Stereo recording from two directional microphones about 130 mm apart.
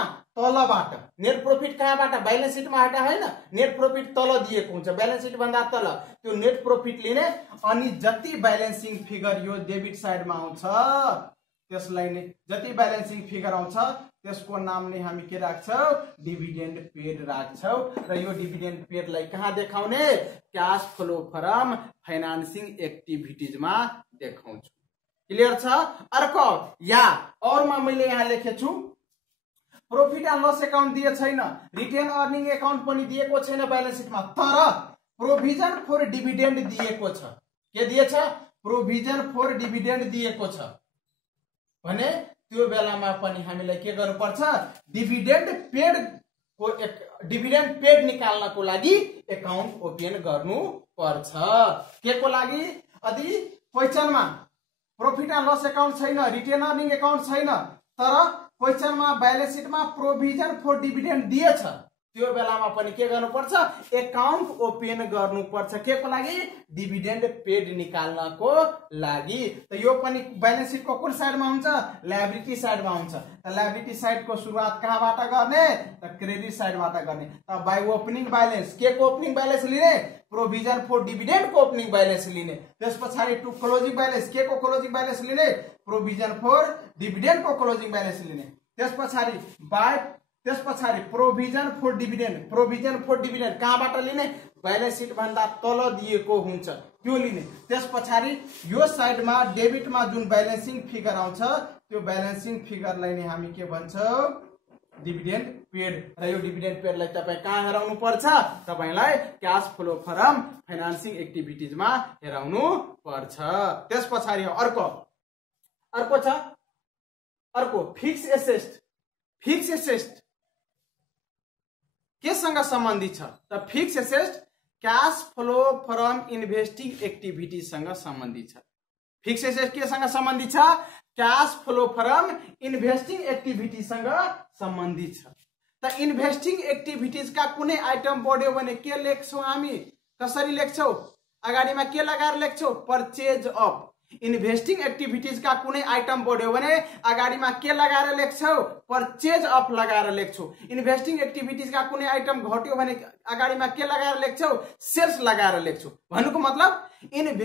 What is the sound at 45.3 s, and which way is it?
A woman's voice, 30° right (ahead or behind).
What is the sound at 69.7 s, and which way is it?
Speech, 25° right (ahead or behind).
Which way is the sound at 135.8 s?
5° right (ahead or behind).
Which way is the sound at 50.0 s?
35° right (ahead or behind).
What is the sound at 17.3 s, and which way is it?
A man's voice, 30° right (ahead or behind).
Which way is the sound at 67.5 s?
35° right (ahead or behind).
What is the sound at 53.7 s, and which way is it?
Speech, 30° right (ahead or behind).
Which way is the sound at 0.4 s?
25° right (ahead or behind).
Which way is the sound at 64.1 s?
20° right (ahead or behind).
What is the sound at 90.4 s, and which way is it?
A man's voice, 20° right (ahead or behind).